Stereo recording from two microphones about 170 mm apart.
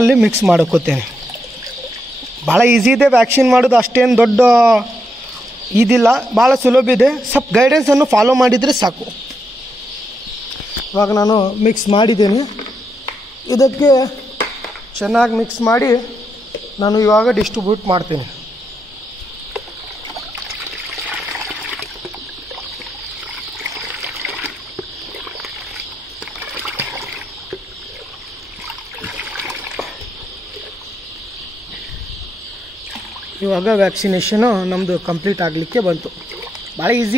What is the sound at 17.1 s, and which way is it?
Speech, centre (ahead or behind).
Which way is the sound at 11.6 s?
45° left (ahead or behind).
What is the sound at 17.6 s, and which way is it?
Speech, 30° right (ahead or behind).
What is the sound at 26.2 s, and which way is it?
Water, centre (ahead or behind).